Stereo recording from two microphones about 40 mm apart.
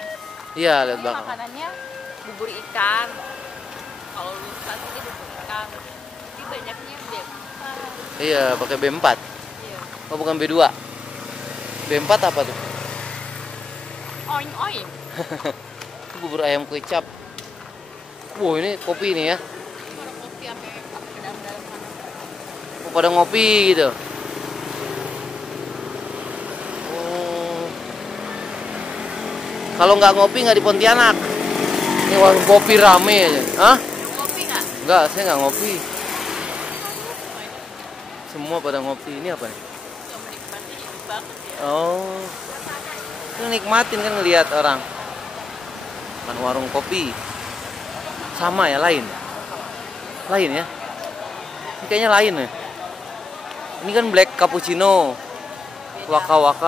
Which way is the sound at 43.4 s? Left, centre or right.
Right.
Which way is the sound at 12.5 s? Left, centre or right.
Centre.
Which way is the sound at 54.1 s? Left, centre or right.
Right.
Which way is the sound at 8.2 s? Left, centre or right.
Centre.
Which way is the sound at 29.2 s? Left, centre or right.
Centre.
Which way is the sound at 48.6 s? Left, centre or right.
Right.